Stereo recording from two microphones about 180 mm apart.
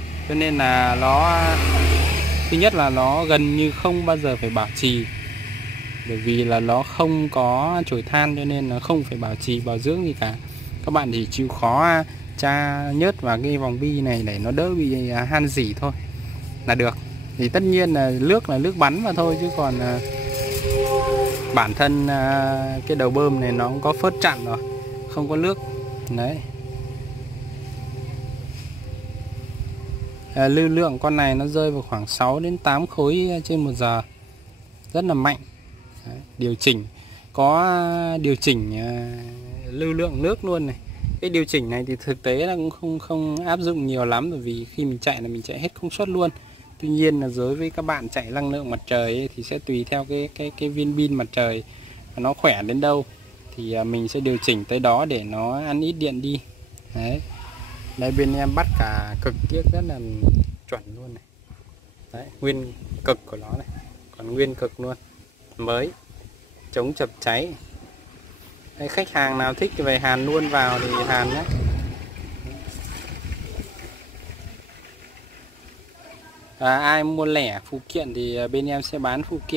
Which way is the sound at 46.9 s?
15° right (ahead or behind).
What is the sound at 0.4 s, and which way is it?
Speech, 5° right (ahead or behind).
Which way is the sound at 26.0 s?
20° right (ahead or behind).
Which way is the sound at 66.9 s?
15° right (ahead or behind).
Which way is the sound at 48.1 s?
15° right (ahead or behind).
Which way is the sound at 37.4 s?
30° right (ahead or behind).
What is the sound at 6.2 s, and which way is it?
Speech, 30° right (ahead or behind).